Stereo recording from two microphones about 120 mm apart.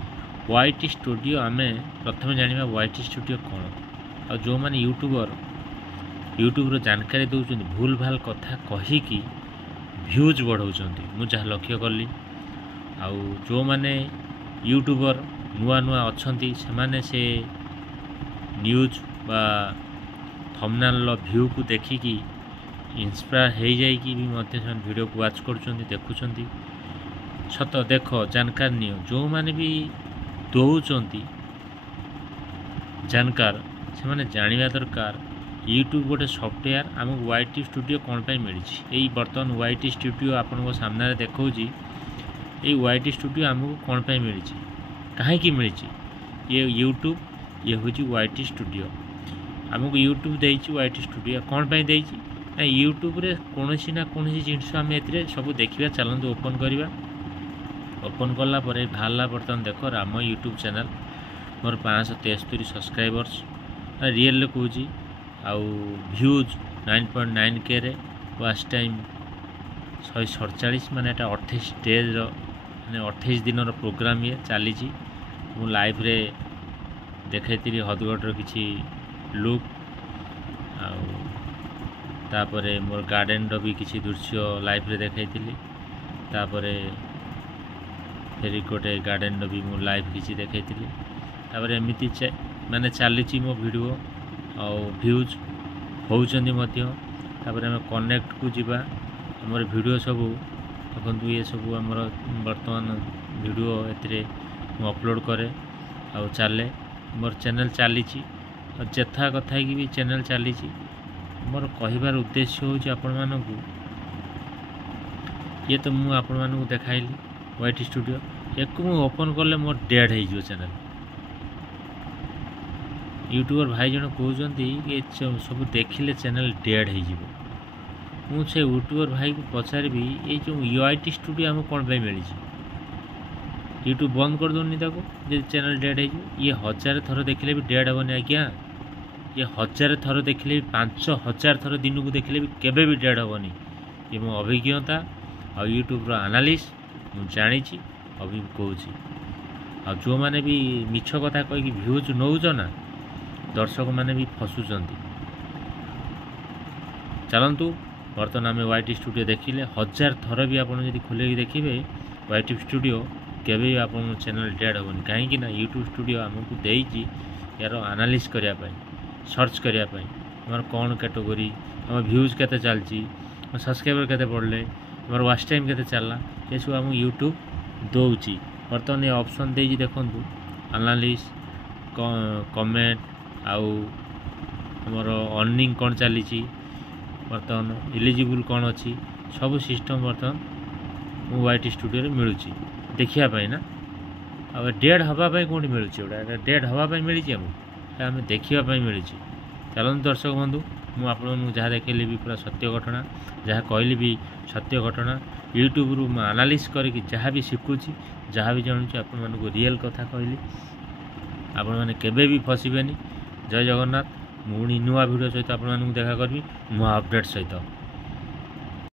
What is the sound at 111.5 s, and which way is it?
Speech, 20° right (ahead or behind).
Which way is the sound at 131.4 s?
10° right (ahead or behind).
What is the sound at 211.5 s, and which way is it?
Speech, 10° right (ahead or behind).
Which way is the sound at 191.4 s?
10° right (ahead or behind).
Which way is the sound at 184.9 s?
10° right (ahead or behind).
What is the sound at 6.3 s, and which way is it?
Speech, 15° right (ahead or behind).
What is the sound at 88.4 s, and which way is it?
Speech, 5° right (ahead or behind).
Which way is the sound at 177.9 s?
40° right (ahead or behind).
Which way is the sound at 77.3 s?
10° right (ahead or behind).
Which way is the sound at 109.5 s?
10° right (ahead or behind).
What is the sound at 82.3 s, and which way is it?
Speech, 10° right (ahead or behind).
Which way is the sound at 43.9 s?
10° right (ahead or behind).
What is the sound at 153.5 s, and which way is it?
Speech, 15° right (ahead or behind).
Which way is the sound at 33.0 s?
10° right (ahead or behind).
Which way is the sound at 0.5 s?
10° right (ahead or behind).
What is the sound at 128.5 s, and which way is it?
Speech, 5° right (ahead or behind).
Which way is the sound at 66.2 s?
5° right (ahead or behind).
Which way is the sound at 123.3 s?
10° right (ahead or behind).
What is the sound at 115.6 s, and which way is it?
Speech, 10° right (ahead or behind).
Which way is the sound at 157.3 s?
15° right (ahead or behind).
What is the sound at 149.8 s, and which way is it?
Speech, 10° right (ahead or behind).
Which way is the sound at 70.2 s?
10° right (ahead or behind).